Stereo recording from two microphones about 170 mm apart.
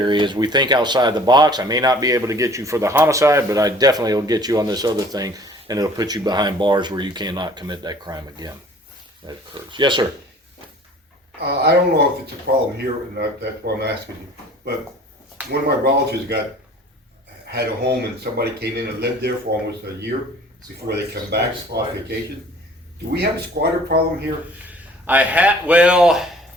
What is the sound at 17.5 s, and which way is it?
Speech, 70° right (ahead or behind).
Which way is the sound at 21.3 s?
75° right (ahead or behind).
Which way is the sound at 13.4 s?
75° right (ahead or behind).